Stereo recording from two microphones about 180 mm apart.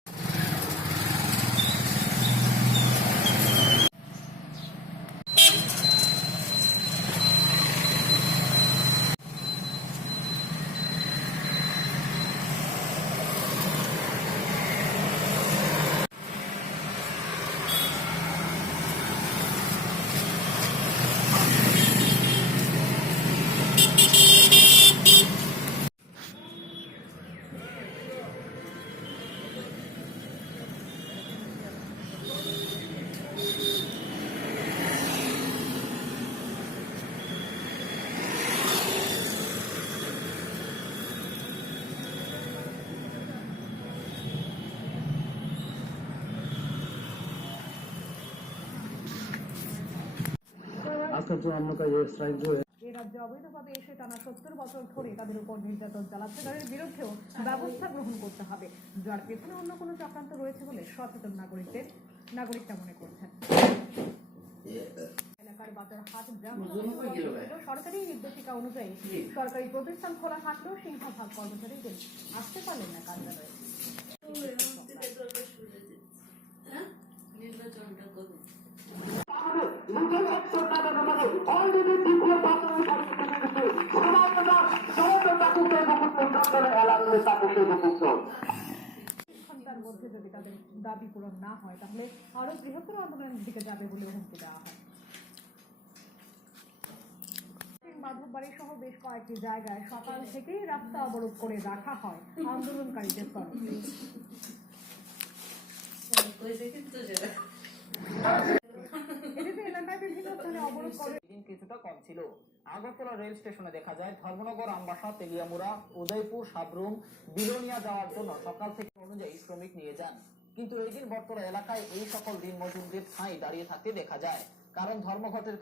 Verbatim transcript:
রাজ্যে অবৈধভাবে এসে টানা সত্তর বছর ধরে তাদের উপর নির্যাতন চালাচ্ছে, তাদের বিরুদ্ধেও ব্যবস্থা গ্রহণ করতে হবে, যার পেছনে অন্য কোনো চক্রান্ত রয়েছে বলে সচেতন নাগরিকদের নাগরিকরা মনে করছেন। এলাকার বাজারহাট গ্রাম সরকারি নির্দেশিকা অনুযায়ী সরকারি প্রতিষ্ঠান খোলা থাকলেও সিংহভাগ কর্মচারীদের আসতে পারলেন না কার্যালয়ে। নির্বাচনটা করুন মধ্যে যদি তাদের দাবি পূরণ না হয় তাহলে আরো বৃহত্তর আন্দোলনের দিকে যাবে বলে হুমকি দেওয়া হয়। মাধববাড়ি সহ বেশ কয়েকটি জায়গায় সকাল থেকেই রাস্তা অবরোধ করে রাখা হয় আন্দোলনকারীদের তরফে। কিছুটা কম ছিল। আগরতলা রেল স্টেশনে দেখা যায় ধর্মনগর, আমবাসা, তেলিয়ামুড়া, উদয়পুর, সাবরুম, বিলোনিয়া যাওয়ার জন্য সকাল থেকে অনুযায়ী শ্রমিক নিয়ে যান, কিন্তু এই দিন বর্তলা এলাকায় এই সকল দিন মজুরদের ঠাঁই দাঁড়িয়ে থাকতে দেখা যায়, কারণ ধর্মঘটের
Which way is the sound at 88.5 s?
Centre (ahead or behind).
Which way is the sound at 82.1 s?
40° left (ahead or behind).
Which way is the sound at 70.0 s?
25° left (ahead or behind).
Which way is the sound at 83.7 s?
35° left (ahead or behind).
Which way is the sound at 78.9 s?
30° left (ahead or behind).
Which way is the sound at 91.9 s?
25° left (ahead or behind).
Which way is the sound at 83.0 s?
25° left (ahead or behind).